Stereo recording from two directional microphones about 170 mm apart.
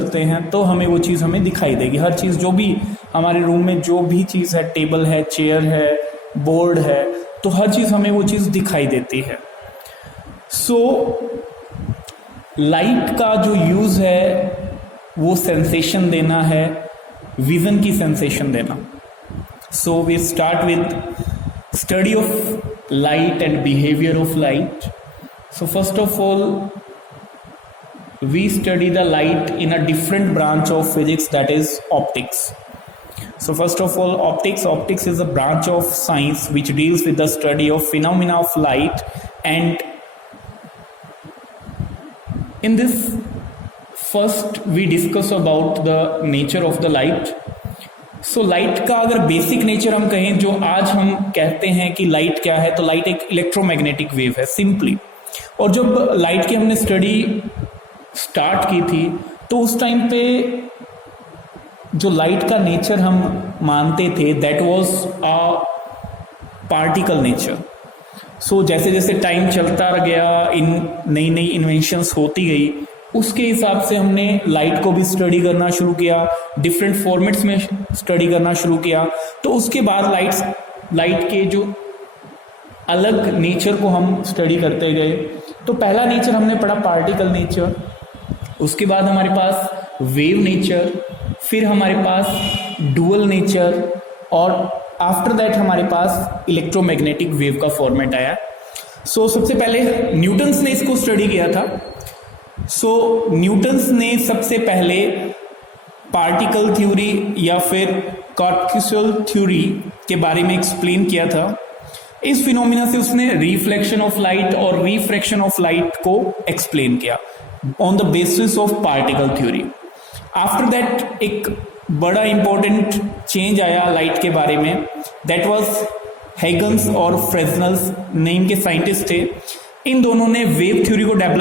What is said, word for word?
करते हैं तो हमें वो चीज़ हमें दिखाई देगी। हर चीज़ जो भी हमारे रूम में जो भी चीज़ है, टेबल है, चेयर है, बोर्ड है, तो हर चीज़ हमें वो चीज़ दिखाई देती है। सो लाइट का जो यूज़ है वो सेंसेशन देना है, विजन की सेंसेशन देना। So we start with study of light and behaviour of light. So first of all we study the light in a different branch of physics, that is optics. So first of all, optics optics is a branch of science which deals with the study of phenomena of light, and in this first we discuss about the nature of the light. So light का अगर basic nature हम कहें, जो आज हम कहते हैं कि light क्या है, तो light एक electromagnetic wave है simply। और जब light की हमने study स्टार्ट की थी तो उस टाइम पे जो लाइट का नेचर हम मानते थे that was a particle nature. सो जैसे जैसे टाइम चलता गया, इन नई नई इन्वेंशंस होती गई, उसके हिसाब से हमने लाइट को भी स्टडी करना शुरू किया, डिफरेंट फॉर्मेट्स में स्टडी करना शुरू किया। तो उसके बाद लाइट लाइट के जो अलग नेचर को हम स्टडी करते गए। तो पहला नेचर हमने पढ़ा पार्टिकल नेचर, उसके बाद हमारे पास वेव नेचर, फिर हमारे पास डुअल नेचर, और आफ्टर दैट हमारे पास इलेक्ट्रोमैग्नेटिक वेव का फॉर्मेट आया। सो so, सबसे पहले न्यूटन्स ने इसको स्टडी किया था। सो so, न्यूटन्स ने सबसे पहले पार्टिकल थ्योरी या फिर कॉर्पस्कुलर थ्योरी के बारे में एक्सप्लेन किया था। इस फिनोमिना से उसने रिफ्लेक्शन ऑफ लाइट और रिफ्रैक्शन ऑफ लाइट को एक्सप्लेन किया on the basis of particle theory. After that एक बड़ा इंपॉर्टेंट चेंज आया लाइट के बारे में, दैट वाज हैगन्स और फ्रेस्नेल नेम के साइंटिस्ट थे। इन दोनों ने वेव थ्योरी को डेवलप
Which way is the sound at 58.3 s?
50° left (ahead or behind).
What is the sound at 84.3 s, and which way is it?
Speech, 35° left (ahead or behind).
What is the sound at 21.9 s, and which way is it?
A man's voice, 45° left (ahead or behind).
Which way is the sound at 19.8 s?
35° left (ahead or behind).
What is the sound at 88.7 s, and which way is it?
A man's voice, 45° left (ahead or behind).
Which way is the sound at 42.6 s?
50° left (ahead or behind).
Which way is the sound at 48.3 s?
45° left (ahead or behind).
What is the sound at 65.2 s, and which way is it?
Speech, 50° left (ahead or behind).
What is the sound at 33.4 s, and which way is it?
A man's voice, 40° left (ahead or behind).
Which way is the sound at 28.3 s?
45° left (ahead or behind).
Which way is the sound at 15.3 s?
35° left (ahead or behind).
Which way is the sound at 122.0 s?
40° left (ahead or behind).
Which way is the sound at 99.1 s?
40° left (ahead or behind).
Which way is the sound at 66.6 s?
50° left (ahead or behind).